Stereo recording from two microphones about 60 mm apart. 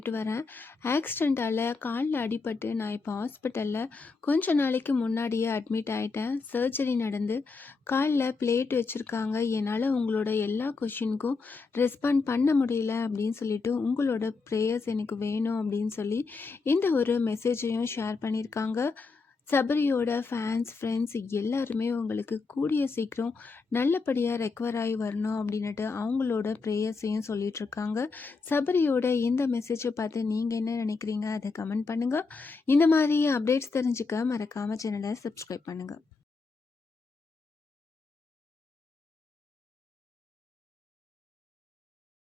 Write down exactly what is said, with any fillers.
வரேன். ஆக்சிடெண்ட்டால் காலில் அடிபட்டு நான் இப்போ ஹாஸ்பிட்டலில் கொஞ்ச நாளைக்கு முன்னாடியே அட்மிட் ஆகிட்டேன். சர்ஜரி நடந்து காலில் பிளேட் வச்சுருக்காங்க. என்னால் உங்களோட எல்லா கொஷினுக்கும் ரெஸ்பாண்ட் பண்ண முடியல அப்படின்னு சொல்லிட்டு உங்களோட ப்ரேயர்ஸ் எனக்கு வேணும் அப்படின்னு சொல்லி இந்த ஒரு மெசேஜையும் ஷேர் பண்ணியிருக்காங்க. சபரியோட ஃபேன்ஸ் ஃப்ரெண்ட்ஸ் எல்லாருமே உங்களுக்கு கூடிய சீக்கிரம் நல்லபடியாக ரெக்கவர் ஆகி வரணும் அப்படின்னுட்டு அவங்களோட ப்ரேயர்ஸையும் சொல்லிகிட்ருக்காங்க. சபரியோட இந்த மெசேஜை பார்த்து நீங்கள் என்ன நினைக்கிறீங்க அதை கமெண்ட் பண்ணுங்கள். இந்த மாதிரி அப்டேட்ஸ் தெரிஞ்சுக்க மறக்காமல் சேனலை சப்ஸ்கிரைப் பண்ணுங்கள்.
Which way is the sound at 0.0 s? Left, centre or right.
Left.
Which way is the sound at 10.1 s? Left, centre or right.
Left.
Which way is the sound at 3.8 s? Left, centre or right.
Left.